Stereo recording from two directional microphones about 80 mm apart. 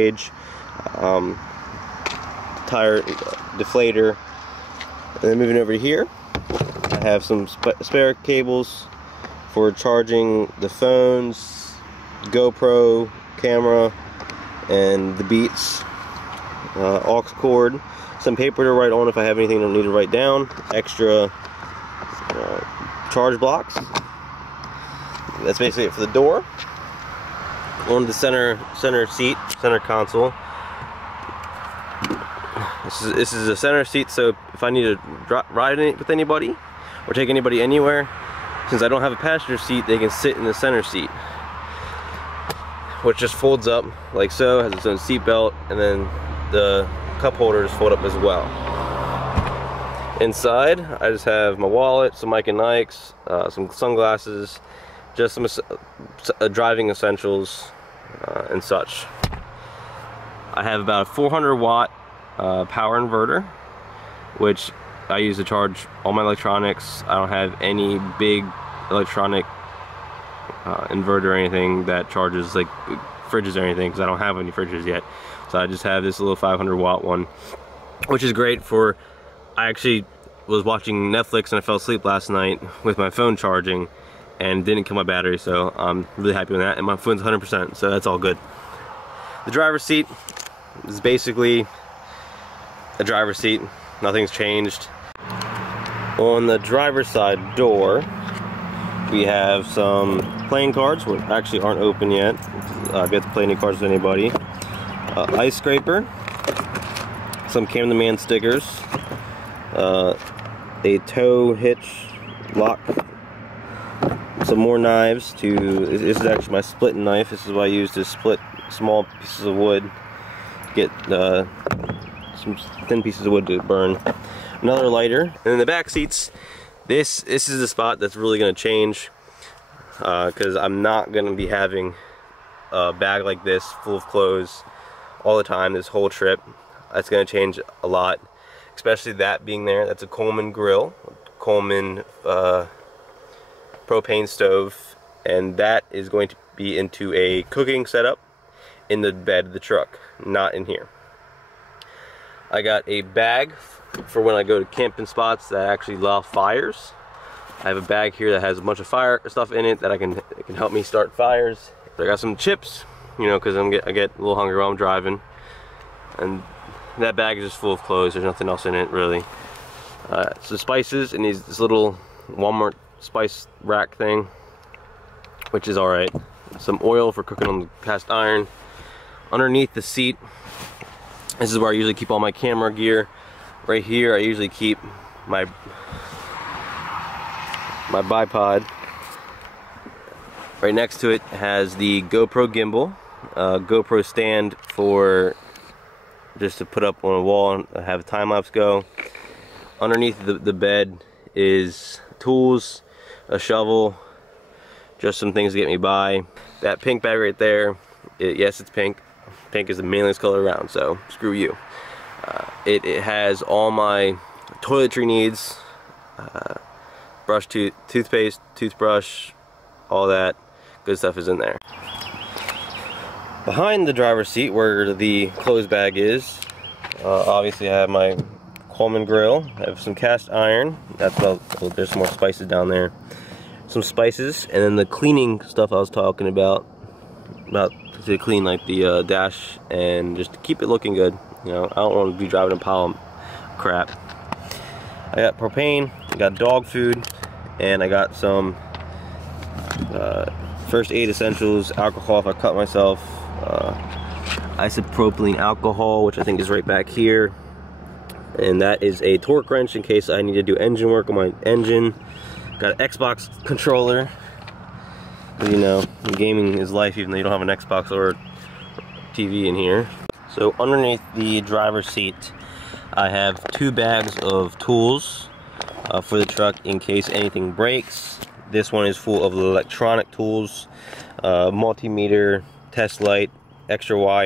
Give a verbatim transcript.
um, tire deflator. And then moving over here, I have some sp spare cables for charging the phones, GoPro camera, and the Beats, uh, aux cord, some paper to write on if I have anything I need to write down, extra uh, charge blocks. That's basically it for the door. On the center center seat, center console. This is, this is a center seat, so if I need to ride any, with anybody or take anybody anywhere, since I don't have a passenger seat, they can sit in the center seat, which just folds up like so, has its own seat belt, and then the cup holders fold up as well. Inside, I just have my wallet, some Mike and Nikes, uh, some sunglasses, just some uh, driving essentials uh, and such. I have about a four hundred watt uh, power inverter, which I use to charge all my electronics. I don't have any big electronic uh, inverter or anything that charges like fridges or anything, because I don't have any fridges yet. So I just have this little five hundred watt one, which is great for, I actually was watching Netflix and I fell asleep last night with my phone charging and didn't kill my battery, so I'm really happy with that. And my phone's one hundred percent, so that's all good. The driver's seat is basically a driver's seat. Nothing's changed. On the driver's side door, we have some playing cards, which actually aren't open yet. Uh, I've yet to play any cards with anybody. Uh, ice scraper, some Cameraman stickers, uh, a tow hitch lock, some more knives. To this is actually my splitting knife. This is what I use to split small pieces of wood, get uh, some thin pieces of wood to burn. Another lighter, and in the back seats, this this is the spot that's really going to change, because uh, I'm not going to be having a bag like this full of clothes all the time this whole trip. That's going to change a lot, especially that being there. That's a Coleman grill, Coleman uh, propane stove, and that is going to be into a cooking setup in the bed of the truck, not in here. I got a bag for when I go to camping spots that actually allow fires. I have a bag here that has a bunch of fire stuff in it that I can it can help me start fires. I got some chips, you know, because I'm get I get a little hungry while I'm driving, and that bag is just full of clothes. There's nothing else in it really. Uh, so spices and these this little Walmart spice rack thing, which is all right. Some oil for cooking on the cast iron. Underneath the seat, this is where I usually keep all my camera gear. Right here, I usually keep my my bipod. Right next to it has the GoPro gimbal, uh, GoPro stand for just to put up on a wall and have a time lapse go. Underneath the, the bed is tools, a shovel, just some things to get me by. That pink bag right there, it, yes, it's pink. Pink is the manliest color around, so screw you. Uh, it, it has all my toiletry needs, uh, brush, tooth, toothpaste, toothbrush, all that good stuff is in there. Behind the driver's seat, where the clothes bag is, uh, obviously I have my Coleman grill. I have some cast iron. That's well, there's some more spices down there. Some spices, and then the cleaning stuff I was talking about, about to clean like the uh, dash and just to keep it looking good. You know, I don't want to be driving a pile of crap. I got propane, I got dog food, and I got some uh, first aid essentials, alcohol if I cut myself, uh, isopropylene alcohol, which I think is right back here, and that is a torque wrench in case I need to do engine work on my engine. Got an Xbox controller. You know, gaming is life even though you don't have an Xbox or T V in here. So underneath the driver's seat, I have two bags of tools uh, for the truck in case anything breaks. This one is full of electronic tools, uh, multimeter, test light, extra wire.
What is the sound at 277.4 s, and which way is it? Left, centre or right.
Speech, right.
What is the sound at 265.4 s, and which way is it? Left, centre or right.
Speech, right.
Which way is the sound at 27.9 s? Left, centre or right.
Centre.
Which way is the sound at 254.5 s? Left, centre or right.
Right.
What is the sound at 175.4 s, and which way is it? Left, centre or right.
Speech, centre.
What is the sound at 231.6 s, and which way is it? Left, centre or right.
Speech, right.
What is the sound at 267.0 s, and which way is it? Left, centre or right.
Speech, centre.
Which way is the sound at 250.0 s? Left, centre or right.
Centre.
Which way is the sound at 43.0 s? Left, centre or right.
Centre.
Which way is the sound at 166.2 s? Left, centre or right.
Centre.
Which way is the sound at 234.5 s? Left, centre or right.
Centre.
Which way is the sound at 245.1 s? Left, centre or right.
Right.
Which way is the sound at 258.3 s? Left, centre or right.
Right.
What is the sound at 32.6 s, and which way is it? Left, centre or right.
Speech, centre.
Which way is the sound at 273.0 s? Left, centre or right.
Right.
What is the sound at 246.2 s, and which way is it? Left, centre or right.
Speech, right.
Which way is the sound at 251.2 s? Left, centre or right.
Right.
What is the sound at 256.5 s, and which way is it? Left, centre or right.
Speech, right.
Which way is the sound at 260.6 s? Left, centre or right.
Right.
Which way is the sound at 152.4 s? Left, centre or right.
Centre.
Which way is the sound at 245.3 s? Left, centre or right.
Centre.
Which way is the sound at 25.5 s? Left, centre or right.
Centre.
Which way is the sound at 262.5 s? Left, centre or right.
Right.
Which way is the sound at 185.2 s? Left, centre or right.
Centre.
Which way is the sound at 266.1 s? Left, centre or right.
Right.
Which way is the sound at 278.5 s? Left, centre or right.
Centre.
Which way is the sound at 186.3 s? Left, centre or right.
Left.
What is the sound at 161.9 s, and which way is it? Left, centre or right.
Speech, centre.